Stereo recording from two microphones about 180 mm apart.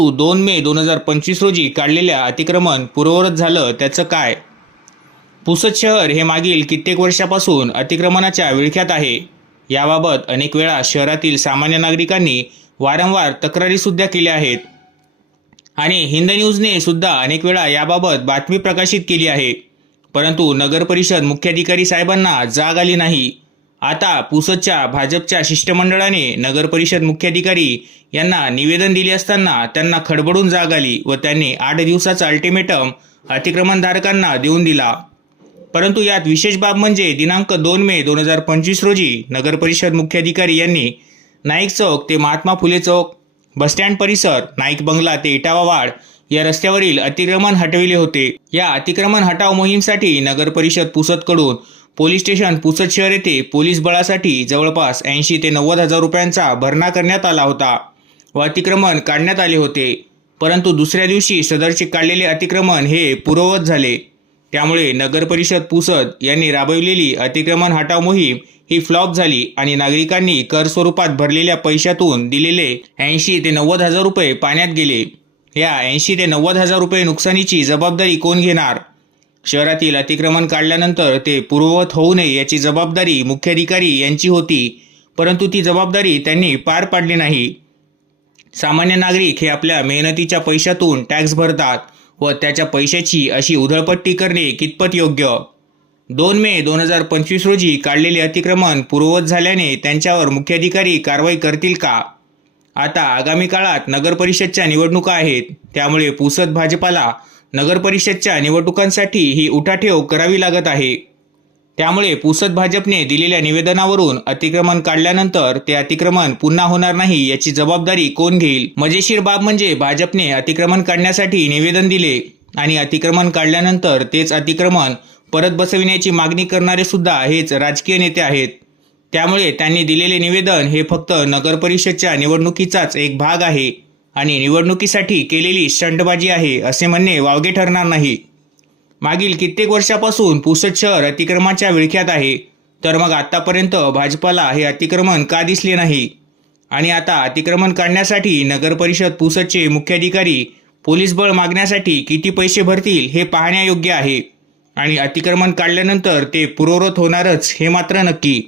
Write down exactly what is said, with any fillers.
दोन मे दोन हजार पंचवीस रोजी काढलेल्या अतिक्रमण पूर्ववत झालं त्याचं काय? पुसद शहर हे मागील कित्येक वर्षापासून अतिक्रमणाच्या विळख्यात आहे. याबाबत अनेक वेळा शहरातील सामान्य नागरिकांनी वारंवार तक्रारीसुद्धा केल्या आहेत आणि हिंद न्यूजने सुद्धा अनेक वेळा याबाबत बातमी प्रकाशित केली आहे. परंतु नगर परिषद मुख्याधिकारी साहेबांना जाग आली नाही. आता पुसदच्या भाजपच्या शिष्टमंडळाने नगर परिषद मुख्याधिकारी यांना निवेदन दिले असताना त्यांना खडबडून जाग आली व त्यांनी आठ दिवसाचा अल्टिमेटम अतिक्रमणधारकांना देऊन दिला. परंतु यात विशेष बाब म्हणजे दिनांक दोन मे दोन हजार पंचवीस रोजी नगर परिषद मुख्याधिकारी यांनी नाईक चौक ते महात्मा फुले चौक, बसस्टँड परिसर, नाईक बंगला ते इटावा वाड या रस्त्यावरील अतिक्रमण हटविले होते. या अतिक्रमण हटाव मोहीमसाठी नगर परिषद पुसदकडून पोलीस स्टेशन पुसद शहर येथे पोलीस बळासाठी जवळपास ऐंशी ते नव्वद हजार रुपयांचा भरणा करण्यात आला होता व अतिक्रमण काढण्यात आले होते. परंतु दुसऱ्या दिवशी सदरचे काढलेले अतिक्रमण हे पूर्ववत झाले. त्यामुळे नगर परिषद पुसद यांनी राबविलेली अतिक्रमण हटाव मोहीम ही फ्लॉप झाली आणि नागरिकांनी कर स्वरूपात भरलेल्या पैशातून दिलेले ऐंशी ते नव्वद हजार रुपये पाण्यात गेले. या ऐंशी ते नव्वद हजार रुपये नुकसानीची जबाबदारी कोण घेणार? शहरातील अतिक्रमण काढल्यानंतर ते पूर्ववत होऊ नये याची जबाबदारी मुख्याधिकारी यांची होती, परंतु ती जबाबदारी त्यांनी पार पाडली नाही. सामान्य नागरिक हे आपल्या मेहनतीच्या पैशातून टॅक्स भरतात व त्याच्या पैशाची अशी उधळपट्टी करणे कितपत योग्य? दोन मे दोन हजार पंचवीस रोजी काढलेले अतिक्रमण पूर्ववत झाल्याने त्यांच्यावर मुख्याधिकारी कारवाई करतील का? आता आगामी काळात नगर परिषदच्या निवडणुका आहेत, त्यामुळे पुसद भाजपाला नगर परिषदच्या निवडणुकांसाठी ही उठाठेव करावी लागत आहे. त्यामुळे पुसद भाजपने दिलेल्या निवेदनावरून अतिक्रमण काढल्यानंतर ते अतिक्रमण पुन्हा होणार नाही याची जबाबदारी कोण घेईल? मजेशीर बाब म्हणजे भाजपने अतिक्रमण काढण्यासाठी निवेदन दिले आणि अतिक्रमण काढल्यानंतर तेच अतिक्रमण परत बसविण्याची मागणी करणारे सुद्धा हेच राजकीय नेते आहेत. त्यामुळे त्यांनी दिलेले निवेदन हे फक्त नगर परिषदच्या निवडणुकीचाच एक भाग आहे आणि निवडणुकीसाठी केलेली स्टंटबाजी आहे असे म्हणणे वावगे ठरणार नाही. मागील कित्येक वर्षापासून पुसद शहर अतिक्रमणाच्या विळख्यात आहे, तर मग आतापर्यंत भाजपाला हे अतिक्रमण का दिसले नाही? आणि आता अतिक्रमण काढण्यासाठी नगर परिषद पुसदचे मुख्याधिकारी पोलीस बळ मागण्यासाठी किती पैसे भरतील हे पाहण्यायोग्य आहे आणि अतिक्रमण काढल्यानंतर ते पूर्ववत होणारच हे मात्र नक्की.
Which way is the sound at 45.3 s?
40° right (ahead or behind).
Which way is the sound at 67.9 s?
40° right (ahead or behind).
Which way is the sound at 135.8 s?
45° right (ahead or behind).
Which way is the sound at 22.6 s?
40° right (ahead or behind).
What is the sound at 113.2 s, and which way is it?
A man's voice, 35° right (ahead or behind).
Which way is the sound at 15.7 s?
40° right (ahead or behind).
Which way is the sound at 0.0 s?
30° right (ahead or behind).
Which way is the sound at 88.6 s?
45° right (ahead or behind).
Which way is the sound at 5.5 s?
35° right (ahead or behind).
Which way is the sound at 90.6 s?
45° right (ahead or behind).